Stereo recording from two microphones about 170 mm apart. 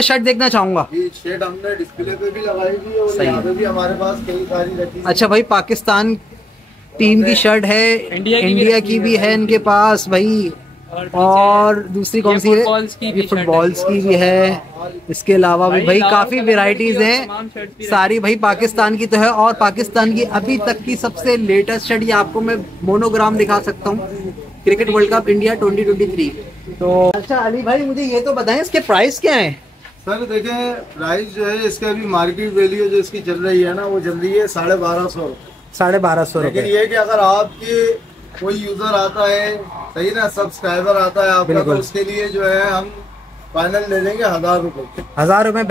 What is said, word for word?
Shirt देखना चाहूंगा। Shirt हमने डिस्प्ले पे भी लगाई थी और यहाँ पे भी हमारे पास कई सारी रखी। अच्छा भाई, पाकिस्तान टीम की शर्ट है, इंडिया की, इंडिया की भी है इनके पास भाई, और दूसरी कौन सी है, ये फुटबॉल्स की भी है। इसके अलावा भी भाई काफी वेराइटीज हैं सारी भाई पाकिस्तान की तो है। और पाकिस्तान की अभी तक की सबसे लेटेस्ट शर्ट ये आपको मैं मोनोग्राम दिखा सकता हूँ, cricket world cup India twenty twenty three. तो अच्छा अली भाई, मुझे ये तो बताएं इसके प्राइस क्या है? सर देखें, प्राइस जो है इसका अभी मार्केट वैल्यू जो इसकी चल रही है ना, वो चल रही है साढ़े बारह सौ साढ़े बारह सौ लेकिन ये कि अगर आपके कोई यूजर आता है, सही ना, सब्सक्राइबर आता है आपका, तो उसके लिए जो है हम फाइनल ले लेंगे हजार रुपए हजार रुपए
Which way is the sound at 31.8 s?
15° right (ahead or behind).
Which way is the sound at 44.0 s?
Centre (ahead or behind).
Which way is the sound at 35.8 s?
15° right (ahead or behind).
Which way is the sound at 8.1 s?
30° left (ahead or behind).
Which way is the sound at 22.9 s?
Centre (ahead or behind).